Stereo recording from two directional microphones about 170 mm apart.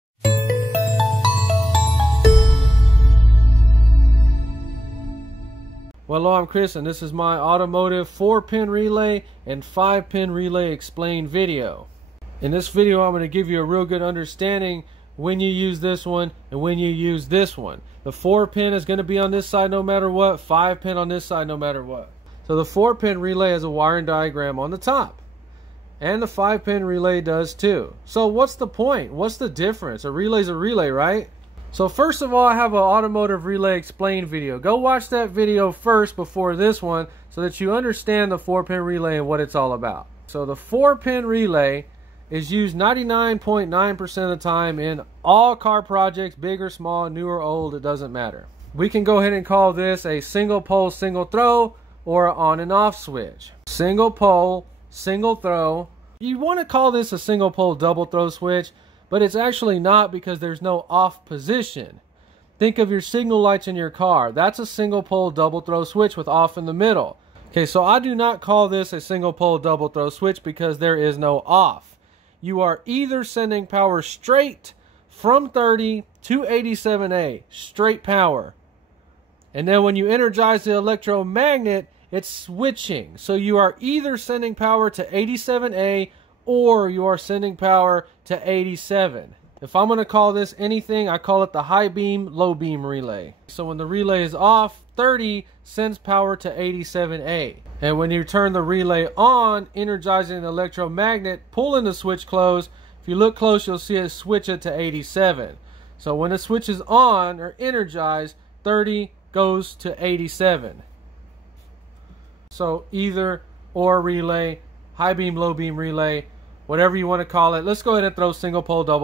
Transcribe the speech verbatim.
Well, hello, I'm Chris, and this is my automotive four pin relay and five pin relay explained video. In this video, I'm going to give you a real good understanding when you use this one and when you use this one. The four pin is going to be on this side no matter what, five pin on this side no matter what. So the four pin relay has a wiring diagram on the top, and the five pin relay does too. So what's the point? What's the difference? A relay's a relay, right? So first of all, I have an automotive relay explained video. Go watch that video first before this one so that you understand the four pin relay and what it's all about. So the four pin relay is used ninety-nine point nine percent of the time in all car projects, big or small, new or old, it doesn't matter. We can go ahead and call this a single pole, single throw, or an on and off switch. Single pole, single throw. You want to call this a single pole double throw switch, but it's actually not because there's no off position. Think of your signal lights in your car. That's a single pole double throw switch with off in the middle. Okay, so I do not call this a single pole double throw switch because there is no off. You are either sending power straight from thirty to eighty-seven A, straight power. And then when you energize the electromagnet, it's switching. So you are either sending power to eighty-seven A or you are sending power to eighty-seven. If I'm going to call this anything, I call it the high beam, low beam relay. So when the relay is off, thirty sends power to eighty-seven A. And when you turn the relay on, energizing the electromagnet, pulling the switch closed, if you look close, you'll see it switch it to eighty-seven. So when the switch is on or energized, thirty goes to eighty-seven. So either or relay, high beam, low beam relay, whatever you want to call it. Let's go ahead and throw single pole, double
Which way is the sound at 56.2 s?
35° right (ahead or behind).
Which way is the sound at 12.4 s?
40° right (ahead or behind).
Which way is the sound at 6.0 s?
40° right (ahead or behind).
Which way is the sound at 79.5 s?
35° right (ahead or behind).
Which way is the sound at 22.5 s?
20° right (ahead or behind).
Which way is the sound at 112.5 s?
25° right (ahead or behind).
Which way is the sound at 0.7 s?
Centre (ahead or behind).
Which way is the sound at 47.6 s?
20° right (ahead or behind).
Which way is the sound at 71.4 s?
40° right (ahead or behind).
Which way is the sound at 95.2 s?
30° right (ahead or behind).